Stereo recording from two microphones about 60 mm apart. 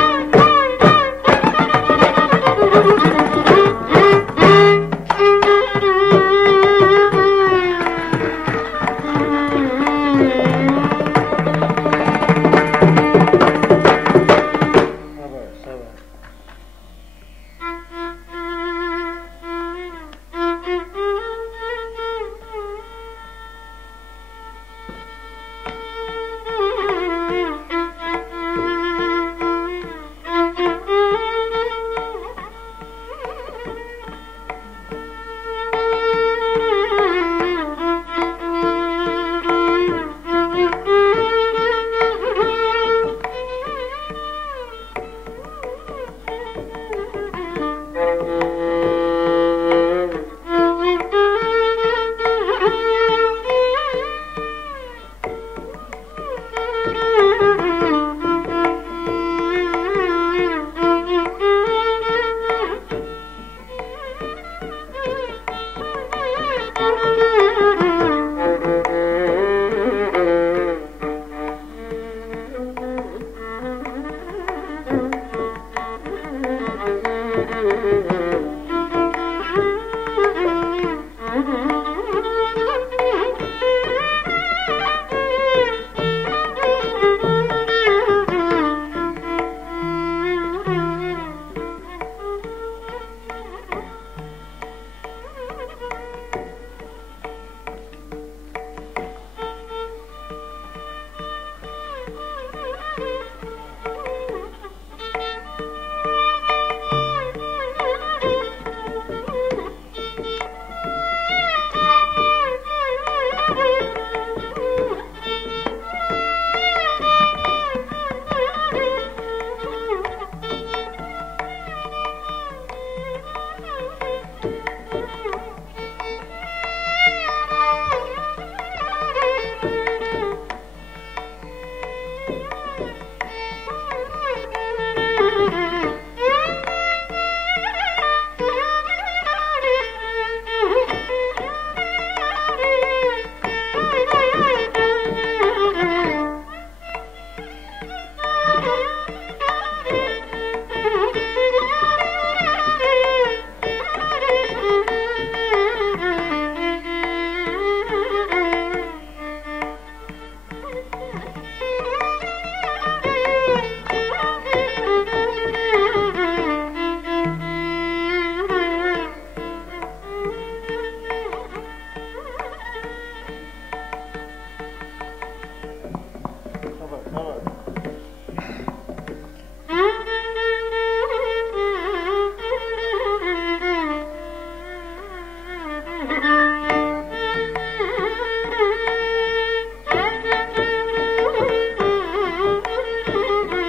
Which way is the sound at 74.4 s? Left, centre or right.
Centre.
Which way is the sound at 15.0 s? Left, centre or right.
Centre.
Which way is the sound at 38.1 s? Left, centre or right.
Left.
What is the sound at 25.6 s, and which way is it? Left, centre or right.
Music, centre.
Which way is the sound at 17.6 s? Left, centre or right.
Left.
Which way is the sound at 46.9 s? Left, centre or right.
Left.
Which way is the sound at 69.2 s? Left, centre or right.
Left.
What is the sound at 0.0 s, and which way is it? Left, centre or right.
Music, left.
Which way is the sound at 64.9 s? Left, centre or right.
Left.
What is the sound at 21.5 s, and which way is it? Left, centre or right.
Music, left.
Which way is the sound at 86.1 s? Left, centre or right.
Left.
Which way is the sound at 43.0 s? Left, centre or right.
Left.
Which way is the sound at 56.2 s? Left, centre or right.
Left.